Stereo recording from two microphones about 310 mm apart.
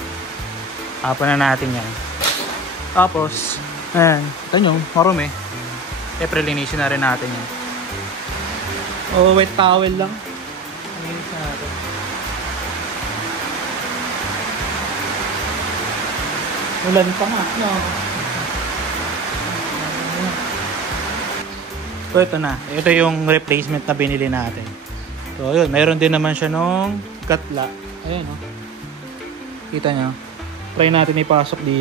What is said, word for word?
Tapan na natin yan. Tapos, ayan, ito nyo, marumi. Eh, pre-linisin na rin natin yan. Oh, wet towel lang. Linis na natin. Ulan pa nga. No. So, ito na. Ito yung replacement na binili natin. So, yun. Mayroon din naman siya nung gatla. Ayan, oh. Kita nyo. Try natin ipasok dito.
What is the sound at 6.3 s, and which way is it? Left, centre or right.
Speech, centre.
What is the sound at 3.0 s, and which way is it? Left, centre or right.
Speech, centre.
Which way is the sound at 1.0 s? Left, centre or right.
Centre.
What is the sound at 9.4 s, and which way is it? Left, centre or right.
Speech, centre.